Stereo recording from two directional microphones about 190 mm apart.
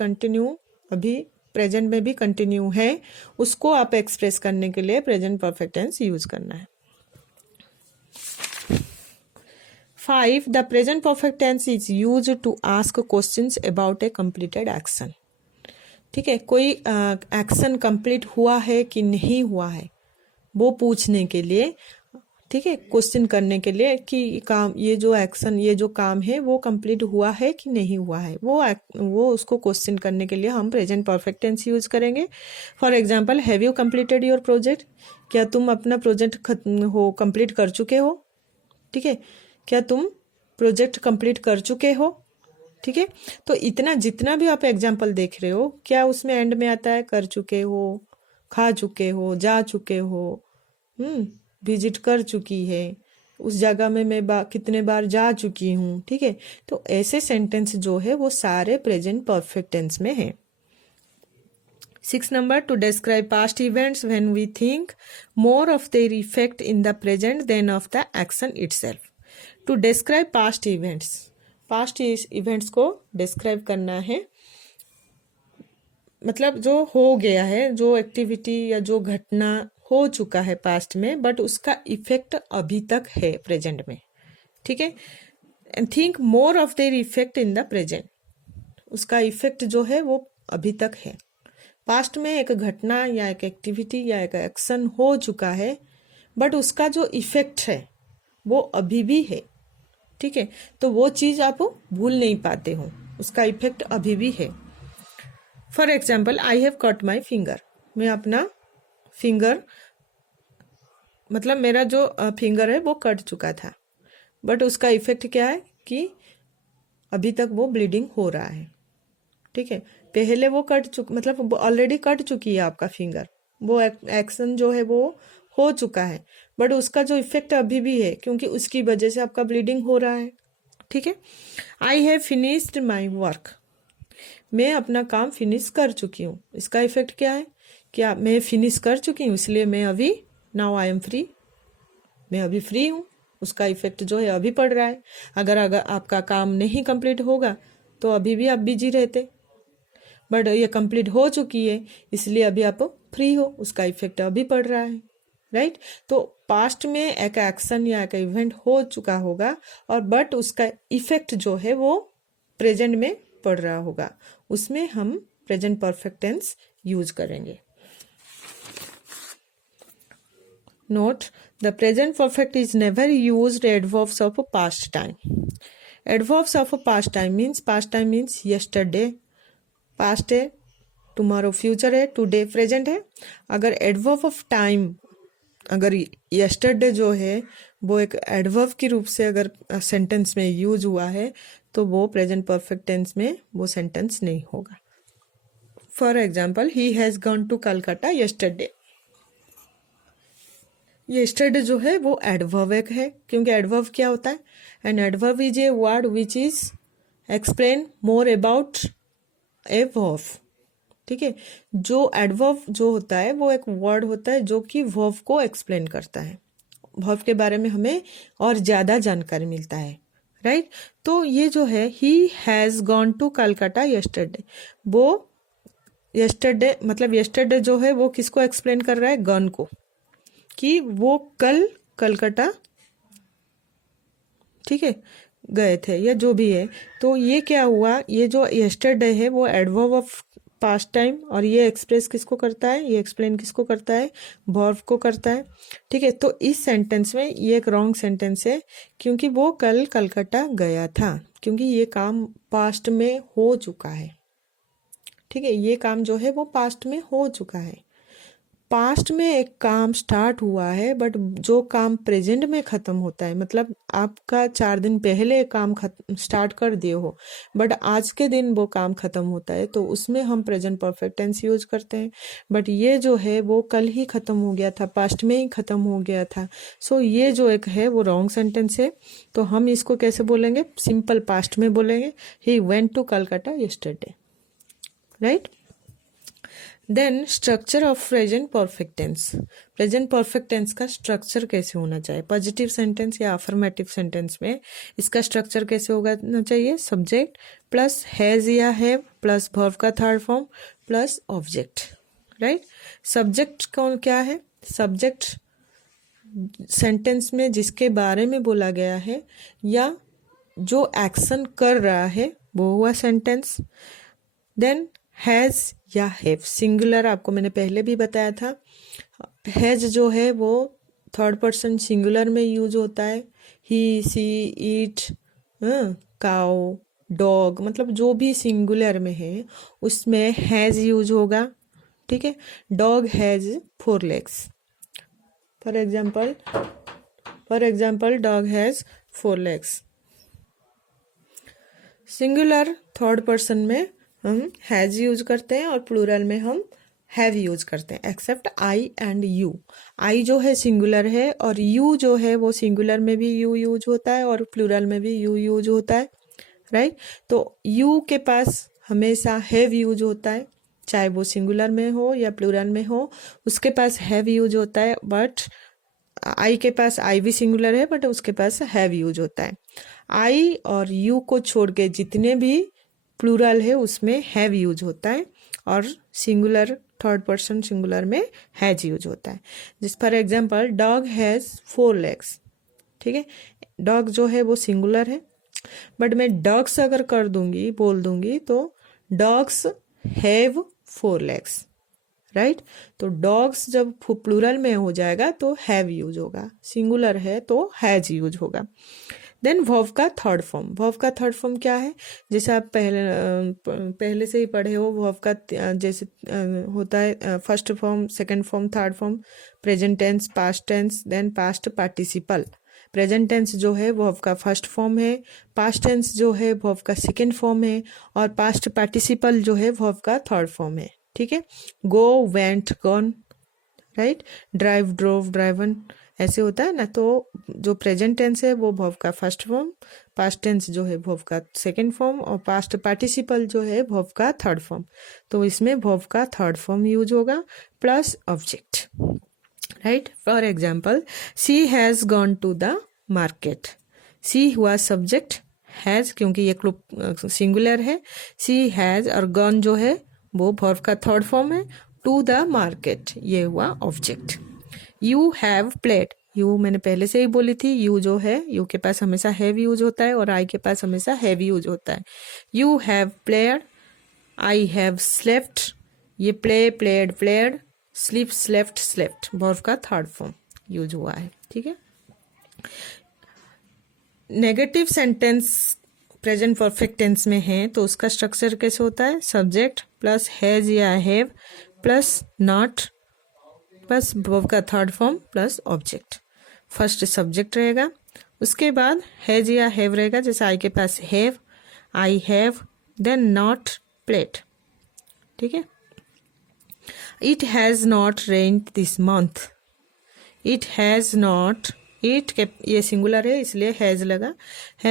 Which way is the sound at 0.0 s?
35° right (ahead or behind).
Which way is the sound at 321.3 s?
40° right (ahead or behind).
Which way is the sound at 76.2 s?
45° right (ahead or behind).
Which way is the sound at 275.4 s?
35° right (ahead or behind).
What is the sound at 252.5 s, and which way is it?
Speech, 35° right (ahead or behind).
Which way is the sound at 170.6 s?
40° right (ahead or behind).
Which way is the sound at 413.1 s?
45° right (ahead or behind).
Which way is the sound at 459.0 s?
50° right (ahead or behind).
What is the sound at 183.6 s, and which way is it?
Speech, 45° right (ahead or behind).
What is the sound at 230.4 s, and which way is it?
Speech, 45° right (ahead or behind).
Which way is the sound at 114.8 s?
40° right (ahead or behind).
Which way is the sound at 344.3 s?
40° right (ahead or behind).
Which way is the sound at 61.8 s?
50° right (ahead or behind).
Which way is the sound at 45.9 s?
35° right (ahead or behind).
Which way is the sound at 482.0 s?
55° right (ahead or behind).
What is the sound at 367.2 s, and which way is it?
Speech, 45° right (ahead or behind).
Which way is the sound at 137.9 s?
40° right (ahead or behind).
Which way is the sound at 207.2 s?
40° right (ahead or behind).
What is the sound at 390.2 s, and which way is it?
Speech, 45° right (ahead or behind).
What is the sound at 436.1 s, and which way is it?
Speech, 45° right (ahead or behind).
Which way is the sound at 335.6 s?
35° right (ahead or behind).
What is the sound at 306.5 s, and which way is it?
Speech, 40° right (ahead or behind).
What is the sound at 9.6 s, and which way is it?
Speech, 45° right (ahead or behind).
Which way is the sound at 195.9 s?
55° right (ahead or behind).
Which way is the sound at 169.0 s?
10° right (ahead or behind).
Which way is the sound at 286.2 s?
50° right (ahead or behind).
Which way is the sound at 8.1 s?
Centre (ahead or behind).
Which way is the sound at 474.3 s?
55° right (ahead or behind).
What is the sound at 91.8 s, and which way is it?
Speech, 40° right (ahead or behind).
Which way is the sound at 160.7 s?
35° right (ahead or behind).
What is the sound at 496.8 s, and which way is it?
Speech, 55° right (ahead or behind).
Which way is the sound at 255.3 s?
35° right (ahead or behind).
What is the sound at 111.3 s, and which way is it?
Speech, 50° right (ahead or behind).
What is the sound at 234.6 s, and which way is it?
Speech, 45° right (ahead or behind).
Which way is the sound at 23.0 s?
35° right (ahead or behind).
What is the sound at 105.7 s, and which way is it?
Speech, 50° right (ahead or behind).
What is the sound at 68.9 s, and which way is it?
Speech, 50° right (ahead or behind).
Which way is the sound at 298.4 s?
45° right (ahead or behind).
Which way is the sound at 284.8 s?
40° right (ahead or behind).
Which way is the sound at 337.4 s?
35° right (ahead or behind).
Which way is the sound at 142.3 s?
35° right (ahead or behind).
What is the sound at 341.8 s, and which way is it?
Speech, 45° right (ahead or behind).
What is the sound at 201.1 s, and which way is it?
Speech, 50° right (ahead or behind).